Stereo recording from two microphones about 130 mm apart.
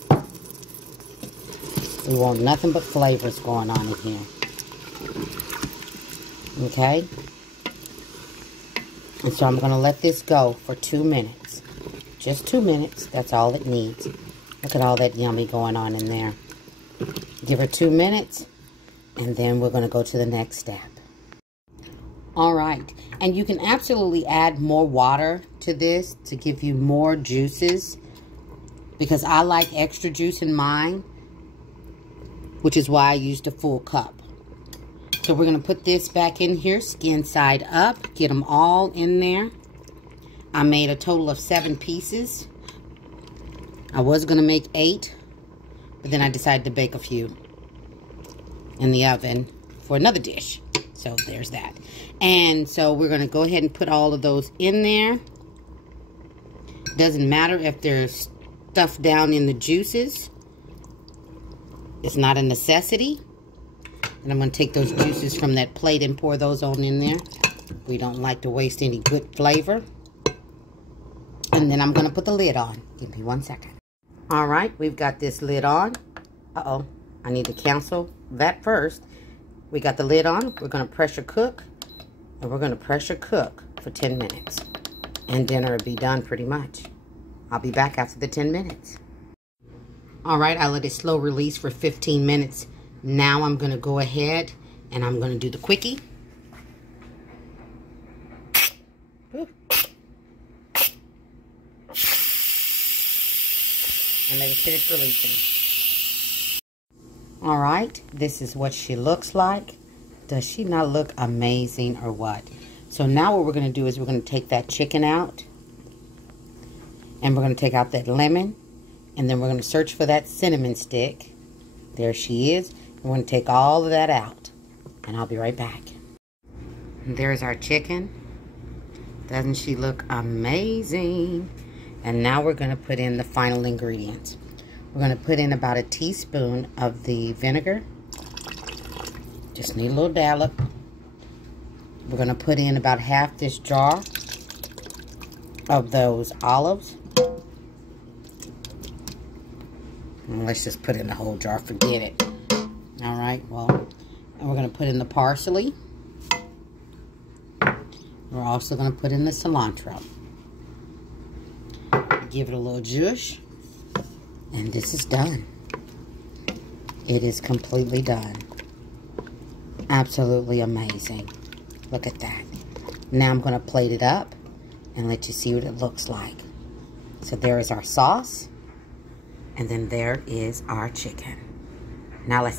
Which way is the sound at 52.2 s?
55° left (ahead or behind).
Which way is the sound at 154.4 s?
50° left (ahead or behind).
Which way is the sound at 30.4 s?
30° left (ahead or behind).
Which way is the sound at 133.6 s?
40° left (ahead or behind).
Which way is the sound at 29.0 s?
40° left (ahead or behind).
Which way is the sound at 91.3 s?
15° right (ahead or behind).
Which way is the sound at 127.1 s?
5° left (ahead or behind).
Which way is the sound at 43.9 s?
45° left (ahead or behind).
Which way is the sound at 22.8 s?
45° left (ahead or behind).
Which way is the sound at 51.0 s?
90° left.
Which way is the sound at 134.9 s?
30° left (ahead or behind).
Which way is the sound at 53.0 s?
75° left (ahead or behind).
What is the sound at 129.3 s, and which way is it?
Speech, 5° left (ahead or behind).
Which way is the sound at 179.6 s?
20° left (ahead or behind).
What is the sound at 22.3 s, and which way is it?
Speech, 35° left (ahead or behind).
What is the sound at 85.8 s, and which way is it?
Speech, 20° left (ahead or behind).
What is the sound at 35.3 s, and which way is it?
Speech, 60° left (ahead or behind).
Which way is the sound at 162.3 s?
55° left (ahead or behind).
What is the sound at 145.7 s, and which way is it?
Speech, 20° left (ahead or behind).